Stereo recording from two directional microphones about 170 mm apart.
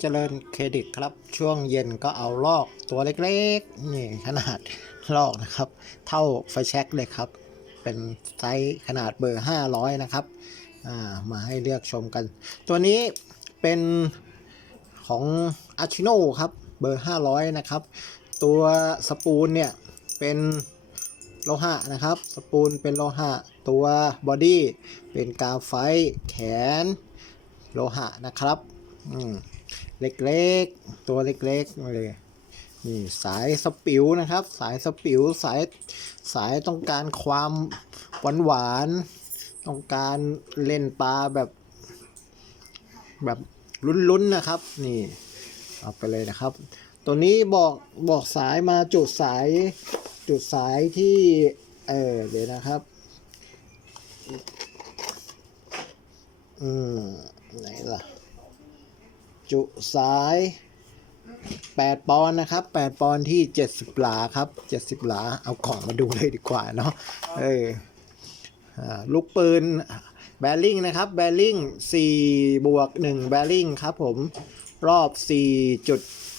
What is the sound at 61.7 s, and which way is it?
Speech, 25° left (ahead or behind).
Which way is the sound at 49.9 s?
50° left (ahead or behind).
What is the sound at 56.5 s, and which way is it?
Speech, 20° left (ahead or behind).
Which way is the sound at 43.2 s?
15° left (ahead or behind).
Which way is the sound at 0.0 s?
10° left (ahead or behind).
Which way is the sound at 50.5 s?
35° left (ahead or behind).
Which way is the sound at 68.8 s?
10° left (ahead or behind).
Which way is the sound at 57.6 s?
25° left (ahead or behind).